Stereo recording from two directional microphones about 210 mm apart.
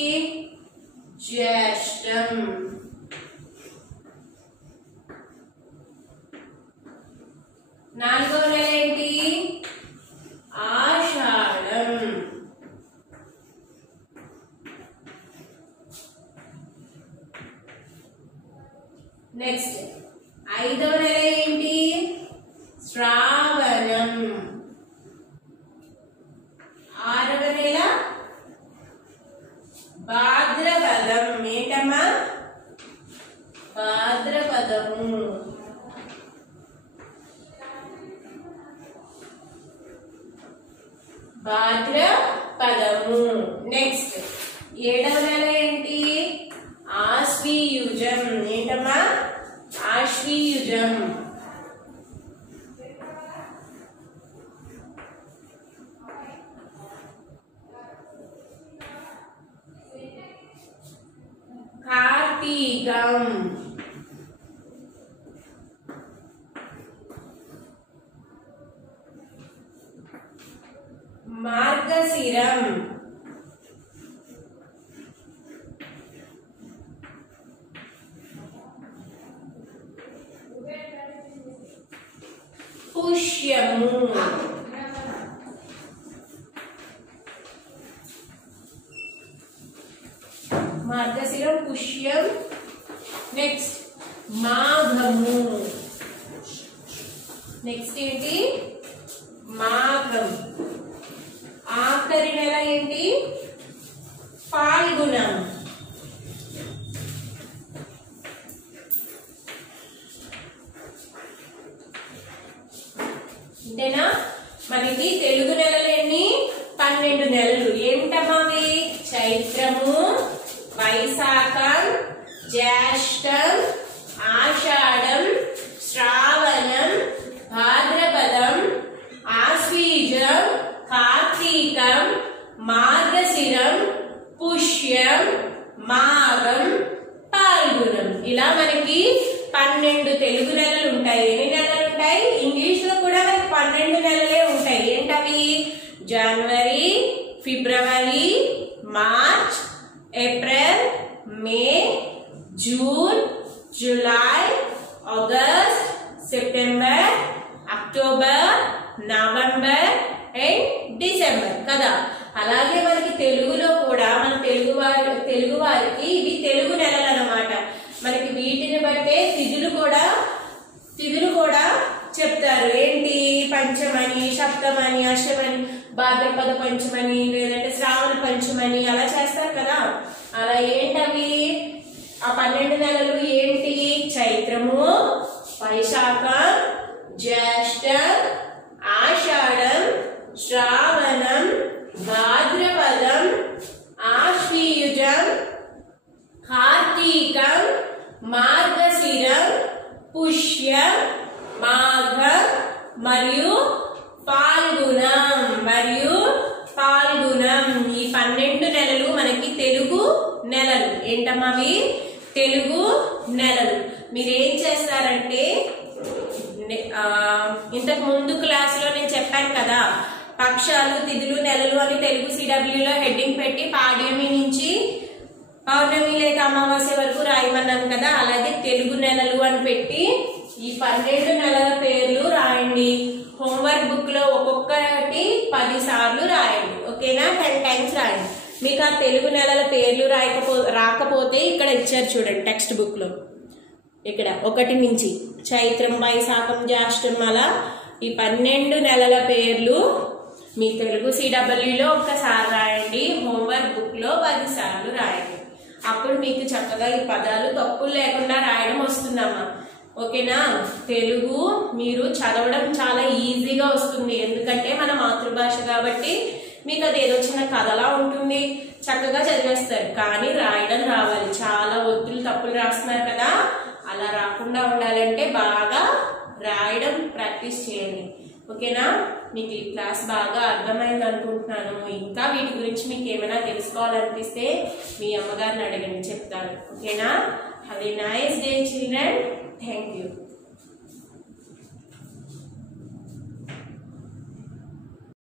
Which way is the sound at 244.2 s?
35° left (ahead or behind).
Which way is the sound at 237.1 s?
5° right (ahead or behind).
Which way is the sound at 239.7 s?
10° left (ahead or behind).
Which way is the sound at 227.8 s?
Centre (ahead or behind).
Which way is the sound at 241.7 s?
35° left (ahead or behind).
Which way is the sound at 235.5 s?
Centre (ahead or behind).